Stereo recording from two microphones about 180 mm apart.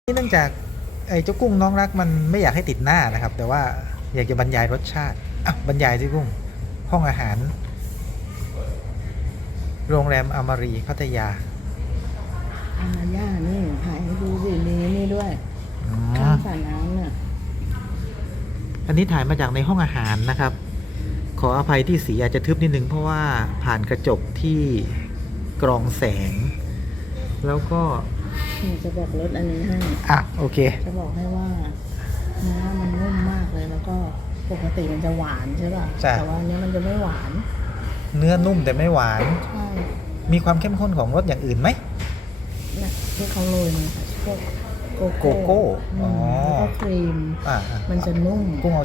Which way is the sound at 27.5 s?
Centre (ahead or behind).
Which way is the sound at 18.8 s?
10° right (ahead or behind).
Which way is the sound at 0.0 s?
20° left (ahead or behind).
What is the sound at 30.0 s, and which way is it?
Speech, 5° right (ahead or behind).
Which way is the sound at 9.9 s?
15° left (ahead or behind).